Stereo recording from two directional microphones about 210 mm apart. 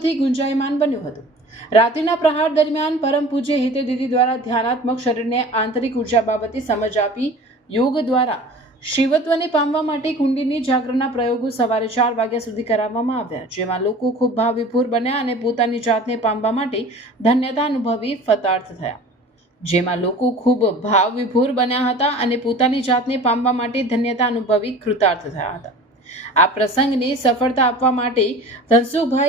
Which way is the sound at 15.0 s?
30° left (ahead or behind).